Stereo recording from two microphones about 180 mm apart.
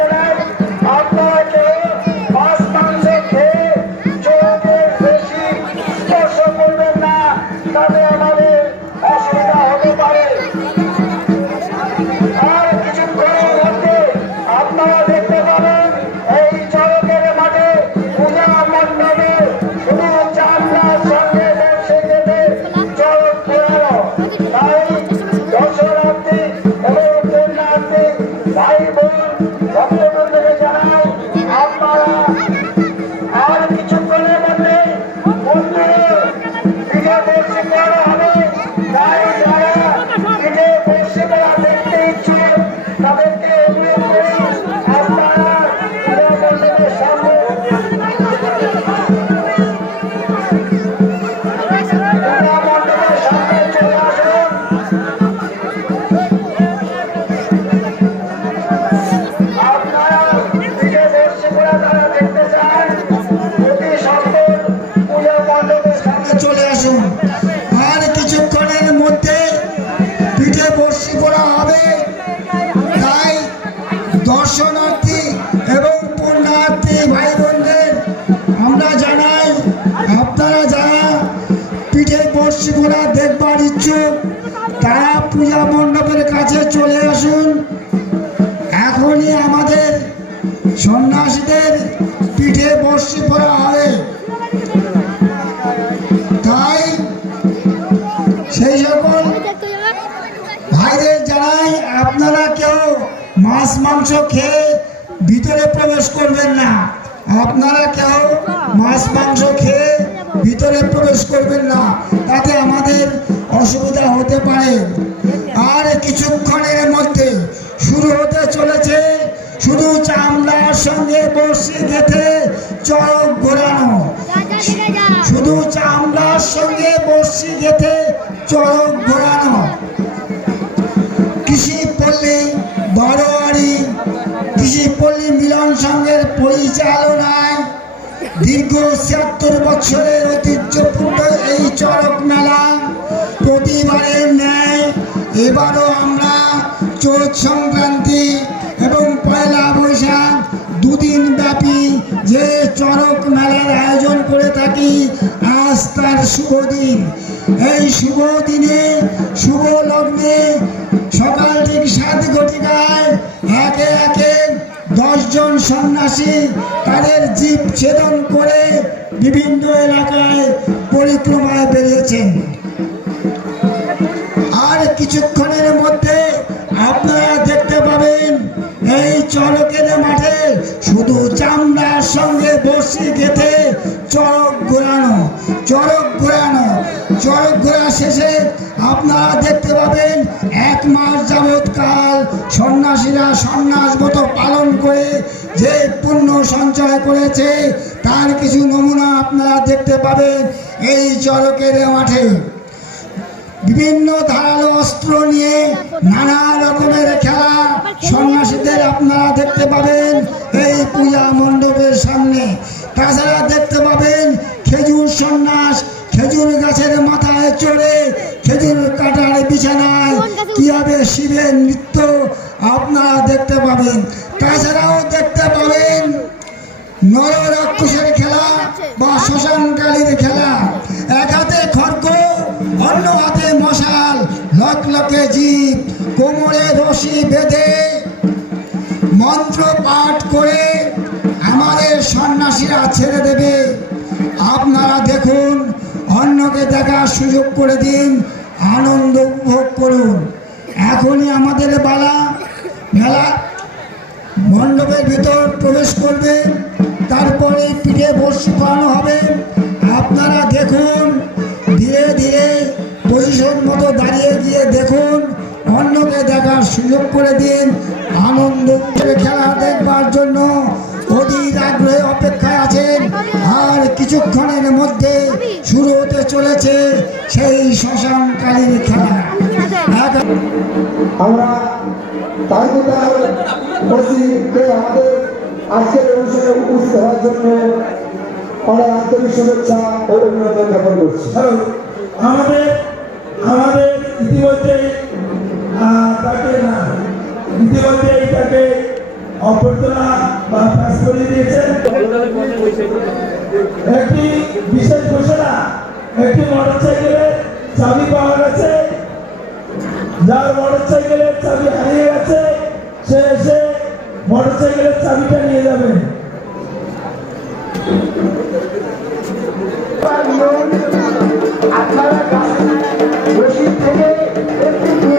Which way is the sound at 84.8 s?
55° left (ahead or behind).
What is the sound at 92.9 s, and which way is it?
Music, 65° left (ahead or behind).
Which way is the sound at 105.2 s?
55° left (ahead or behind).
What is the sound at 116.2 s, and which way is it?
Music, 65° left (ahead or behind).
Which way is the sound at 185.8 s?
65° left (ahead or behind).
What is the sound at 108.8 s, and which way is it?
A man's voice, 60° left (ahead or behind).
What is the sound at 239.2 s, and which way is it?
A man's voice, 65° left (ahead or behind).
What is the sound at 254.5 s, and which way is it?
A man's voice, 65° left (ahead or behind).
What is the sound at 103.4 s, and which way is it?
Speech, 45° left (ahead or behind).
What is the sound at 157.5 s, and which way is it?
A man's voice, 65° left (ahead or behind).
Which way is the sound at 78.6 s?
65° left (ahead or behind).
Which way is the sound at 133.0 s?
60° left (ahead or behind).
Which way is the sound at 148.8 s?
60° left (ahead or behind).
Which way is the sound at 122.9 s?
55° left (ahead or behind).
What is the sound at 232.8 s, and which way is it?
A man's voice, 55° left (ahead or behind).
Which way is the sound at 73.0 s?
65° left (ahead or behind).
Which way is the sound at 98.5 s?
55° left (ahead or behind).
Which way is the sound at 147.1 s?
65° left (ahead or behind).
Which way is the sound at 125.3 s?
55° left (ahead or behind).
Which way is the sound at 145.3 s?
65° left (ahead or behind).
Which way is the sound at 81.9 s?
60° left (ahead or behind).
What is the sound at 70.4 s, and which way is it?
Music, 65° left (ahead or behind).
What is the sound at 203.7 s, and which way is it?
A man's voice, 60° left (ahead or behind).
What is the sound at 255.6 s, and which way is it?
Speech, 60° left (ahead or behind).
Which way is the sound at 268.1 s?
50° left (ahead or behind).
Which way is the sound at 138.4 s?
60° left (ahead or behind).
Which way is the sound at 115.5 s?
65° left (ahead or behind).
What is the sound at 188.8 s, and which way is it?
A man's voice, 60° left (ahead or behind).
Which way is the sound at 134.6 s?
50° left (ahead or behind).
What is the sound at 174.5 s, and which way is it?
Music, 60° left (ahead or behind).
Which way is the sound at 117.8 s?
60° left (ahead or behind).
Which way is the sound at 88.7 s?
60° left (ahead or behind).